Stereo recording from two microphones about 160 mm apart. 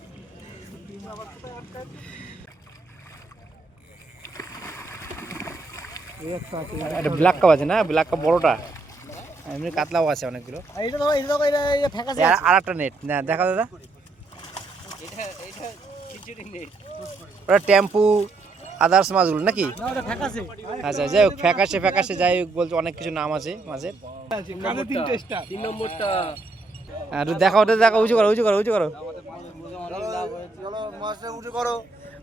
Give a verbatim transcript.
এটা black cup আছে না, ব্ল্যাক কাপ বড়টা, এমনি কাতলাও আছে অনেকগুলো। আর একটা নেট না দেখা দাদা, ওটা টেম্পু আদার্স মাছগুলো নাকি? আচ্ছা যাই হোক, ফ্যাকাশে ফ্যাকাশে যাই হোক বলছে, অনেক কিছু নাম আছে মাছের। দেখা ওটা দেখা, উঁচু করো উঁচু করো উঁচু করো।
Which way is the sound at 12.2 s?
5° right (ahead or behind).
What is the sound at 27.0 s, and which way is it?
Speech, centre (ahead or behind).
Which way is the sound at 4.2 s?
20° left (ahead or behind).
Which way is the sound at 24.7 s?
30° left (ahead or behind).